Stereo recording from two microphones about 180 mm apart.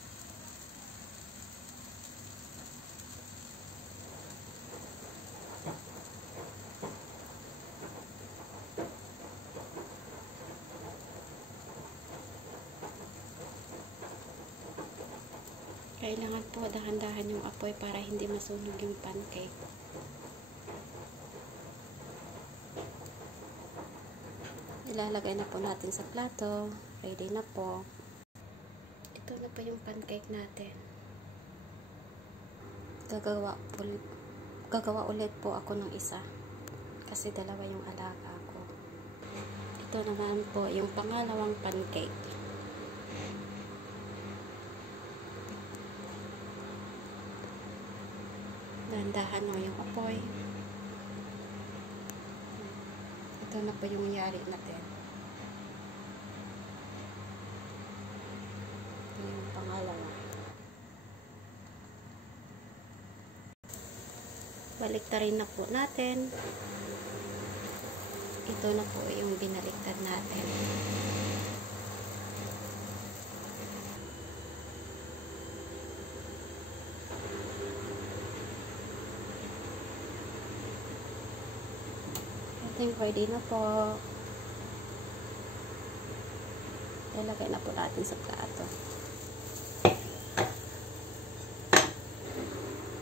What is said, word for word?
Kailangan po dahan-dahan yung apoy para hindi masunog yung pancake. Ilalagay na po natin sa plato. Ready na po. Ito na po yung pancake natin. Gagawa, po, gagawa ulit po ako ng isa. Kasi dalawa yung alaga ko. Ito naman po yung pangalawang pancake. Dahan-dahan na yung apoy. Ito na po yung yari natin. Ito yung pangalawa. Baliktarin na po natin. Ito na po yung binaliktad natin. Ready na po. Ilagay na po natin sa plato.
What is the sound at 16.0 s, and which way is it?
A woman's voice, 30° right (ahead or behind).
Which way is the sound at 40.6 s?
30° right (ahead or behind).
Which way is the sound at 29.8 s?
50° right (ahead or behind).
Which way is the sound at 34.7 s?
15° right (ahead or behind).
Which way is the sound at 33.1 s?
15° right (ahead or behind).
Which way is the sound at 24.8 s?
20° right (ahead or behind).